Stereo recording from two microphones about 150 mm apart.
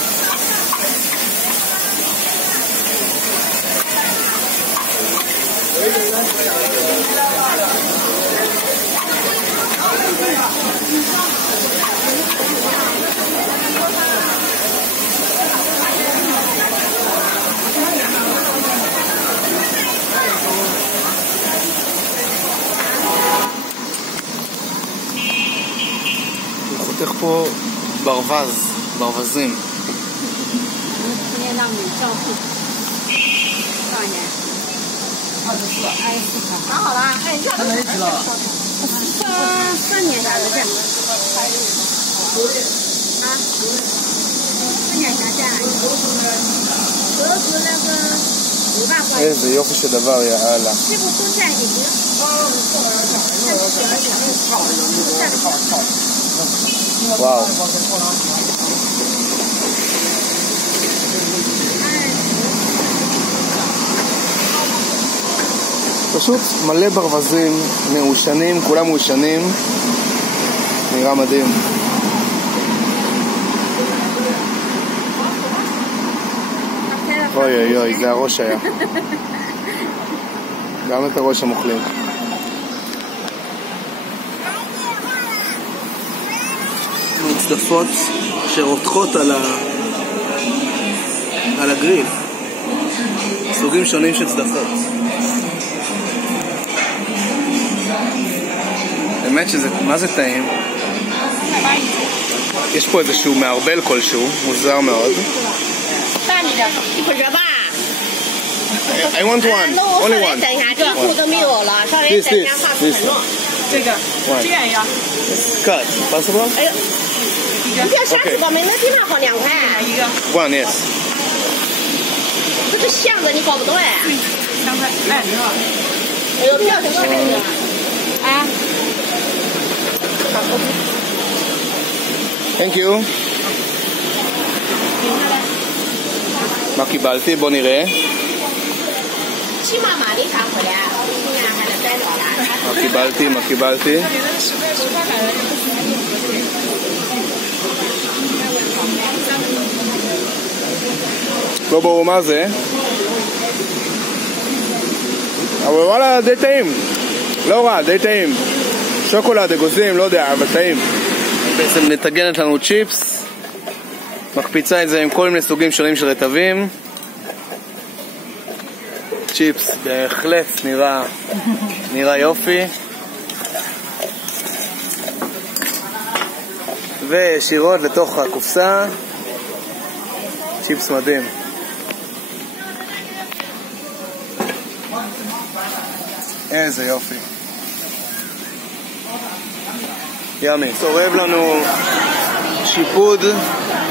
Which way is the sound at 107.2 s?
50° left (ahead or behind).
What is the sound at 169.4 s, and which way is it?
Speech, 5° left (ahead or behind).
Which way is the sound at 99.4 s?
Centre (ahead or behind).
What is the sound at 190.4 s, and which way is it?
Speech, 15° right (ahead or behind).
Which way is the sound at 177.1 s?
15° right (ahead or behind).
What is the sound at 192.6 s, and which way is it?
Speech, 10° right (ahead or behind).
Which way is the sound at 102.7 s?
10° right (ahead or behind).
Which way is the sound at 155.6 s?
15° right (ahead or behind).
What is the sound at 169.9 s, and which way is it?
Speech, 10° right (ahead or behind).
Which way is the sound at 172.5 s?
5° right (ahead or behind).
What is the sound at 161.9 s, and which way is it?
Speech, centre (ahead or behind).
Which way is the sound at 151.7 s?
15° right (ahead or behind).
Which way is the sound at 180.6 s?
20° right (ahead or behind).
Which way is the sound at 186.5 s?
20° right (ahead or behind).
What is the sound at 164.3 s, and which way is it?
Speech, 5° left (ahead or behind).